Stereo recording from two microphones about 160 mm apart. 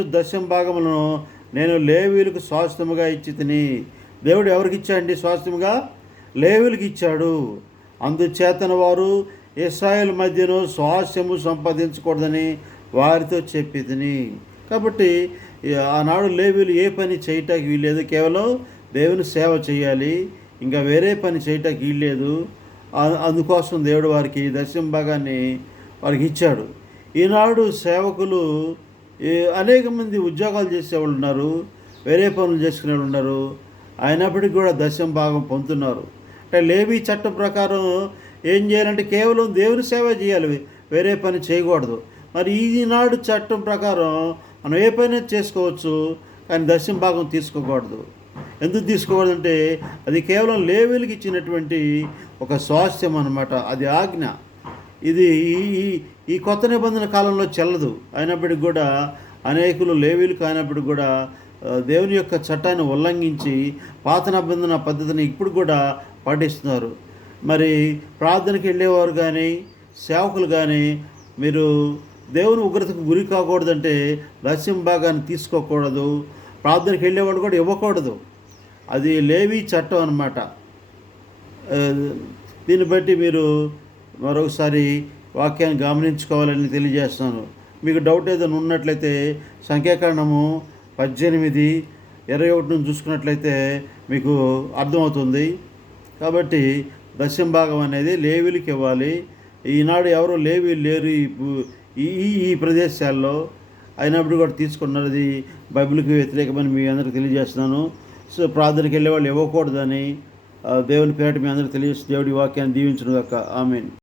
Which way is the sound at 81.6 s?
20° right (ahead or behind).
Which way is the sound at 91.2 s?
20° right (ahead or behind).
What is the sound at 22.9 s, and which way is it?
Speech, 20° right (ahead or behind).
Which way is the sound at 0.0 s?
20° right (ahead or behind).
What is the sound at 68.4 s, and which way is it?
A man's voice, 20° right (ahead or behind).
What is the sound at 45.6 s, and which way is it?
Speech, 20° right (ahead or behind).